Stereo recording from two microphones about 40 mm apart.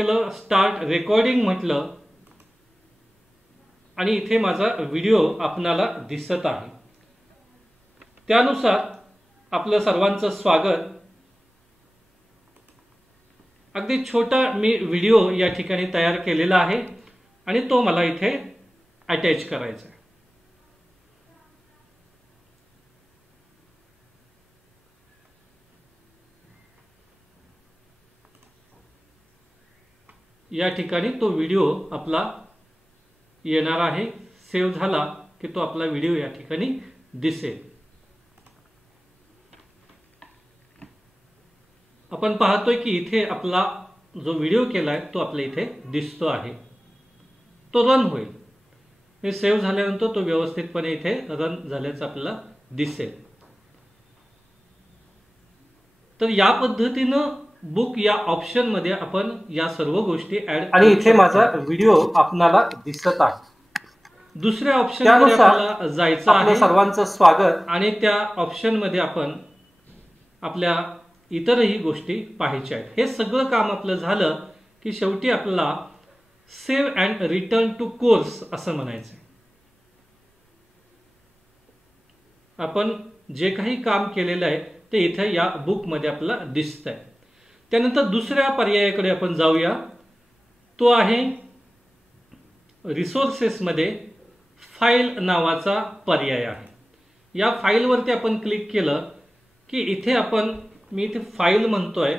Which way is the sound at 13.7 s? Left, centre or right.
Centre.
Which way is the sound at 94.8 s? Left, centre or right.
Centre.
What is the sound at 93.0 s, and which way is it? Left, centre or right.
Speech, centre.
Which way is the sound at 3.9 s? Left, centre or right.
Centre.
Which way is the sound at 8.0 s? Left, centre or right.
Centre.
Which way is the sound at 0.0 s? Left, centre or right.
Centre.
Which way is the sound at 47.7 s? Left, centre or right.
Centre.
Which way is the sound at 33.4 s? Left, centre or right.
Centre.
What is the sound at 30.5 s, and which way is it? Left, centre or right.
Speech, centre.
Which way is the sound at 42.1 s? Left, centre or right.
Centre.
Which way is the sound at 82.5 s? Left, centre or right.
Centre.